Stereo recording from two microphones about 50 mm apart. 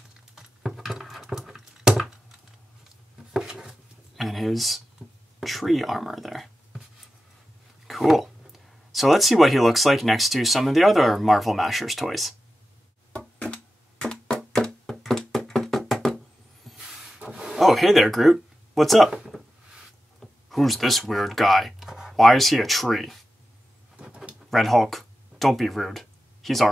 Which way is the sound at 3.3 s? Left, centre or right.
Centre.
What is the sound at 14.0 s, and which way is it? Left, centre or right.
Music, centre.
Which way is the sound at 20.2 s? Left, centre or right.
Centre.